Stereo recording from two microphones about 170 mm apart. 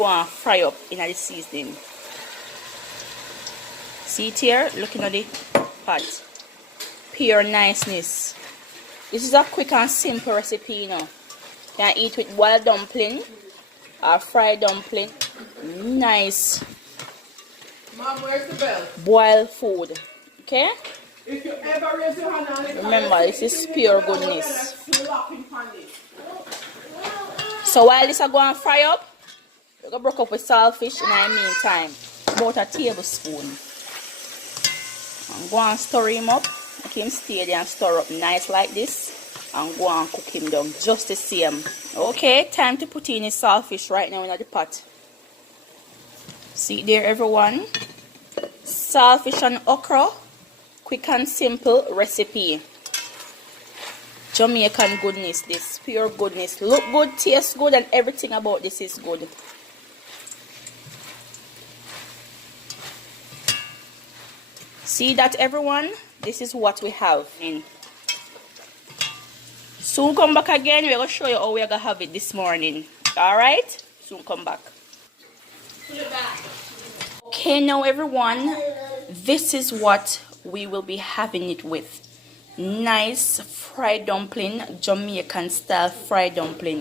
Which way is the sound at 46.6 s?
20° left (ahead or behind).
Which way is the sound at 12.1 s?
20° left (ahead or behind).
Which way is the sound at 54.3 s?
20° left (ahead or behind).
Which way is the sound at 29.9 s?
30° left (ahead or behind).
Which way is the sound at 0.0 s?
10° left (ahead or behind).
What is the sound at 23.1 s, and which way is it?
A child's voice, 25° left (ahead or behind).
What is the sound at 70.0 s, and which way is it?
Speech, 10° left (ahead or behind).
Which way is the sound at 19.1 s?
25° left (ahead or behind).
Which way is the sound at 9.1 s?
25° left (ahead or behind).